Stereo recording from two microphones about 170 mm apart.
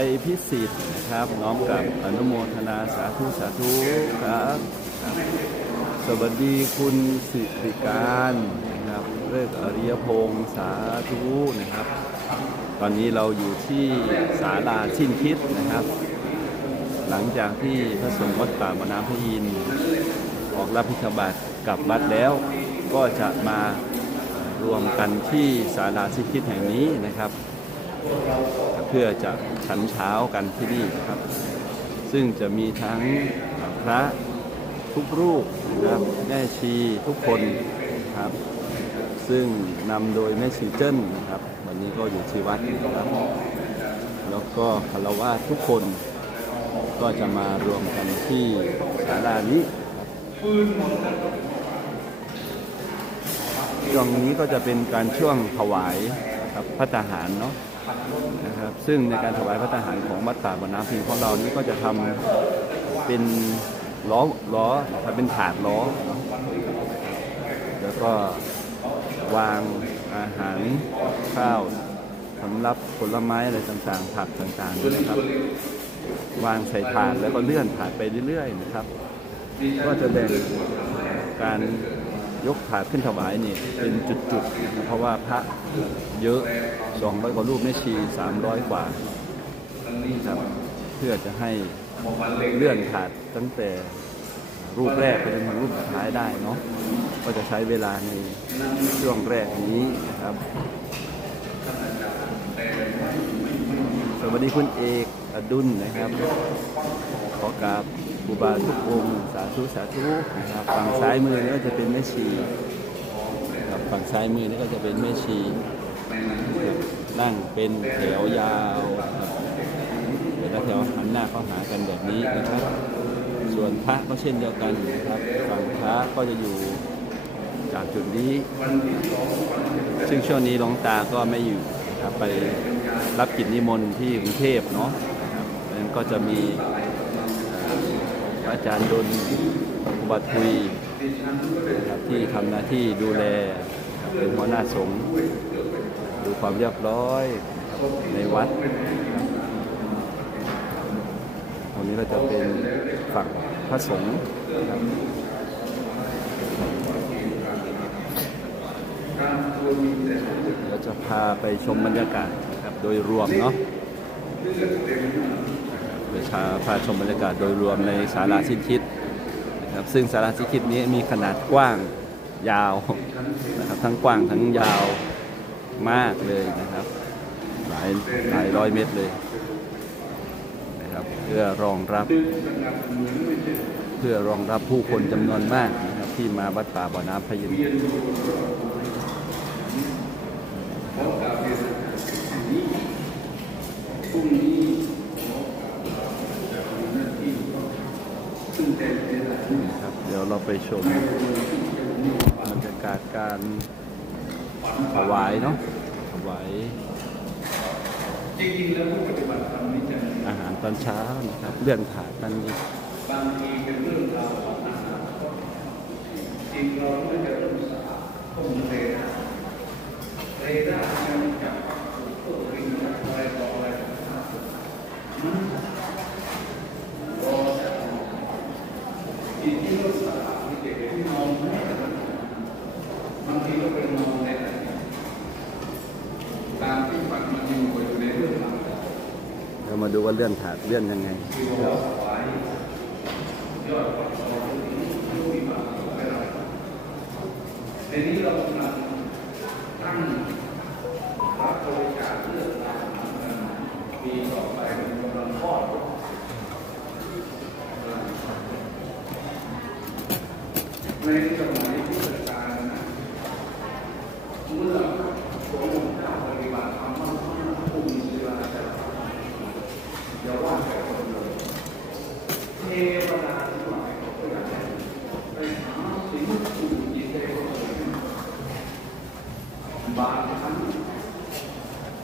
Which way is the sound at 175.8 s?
5° left (ahead or behind).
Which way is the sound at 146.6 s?
10° left (ahead or behind).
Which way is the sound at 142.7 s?
5° left (ahead or behind).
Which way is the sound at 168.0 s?
Centre (ahead or behind).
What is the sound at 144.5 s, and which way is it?
Speech, 10° left (ahead or behind).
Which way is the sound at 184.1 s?
5° left (ahead or behind).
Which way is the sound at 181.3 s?
5° left (ahead or behind).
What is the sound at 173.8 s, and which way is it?
Speech, 5° left (ahead or behind).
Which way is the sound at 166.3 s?
Centre (ahead or behind).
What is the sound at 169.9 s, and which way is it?
Speech, 5° left (ahead or behind).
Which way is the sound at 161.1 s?
20° left (ahead or behind).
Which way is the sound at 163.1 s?
5° left (ahead or behind).